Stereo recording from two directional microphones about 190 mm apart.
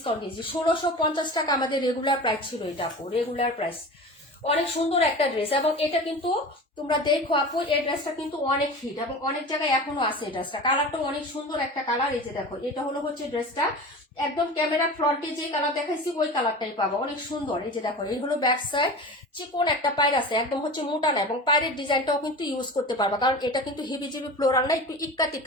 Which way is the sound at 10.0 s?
25° left (ahead or behind).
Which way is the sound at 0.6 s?
25° left (ahead or behind).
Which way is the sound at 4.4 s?
30° left (ahead or behind).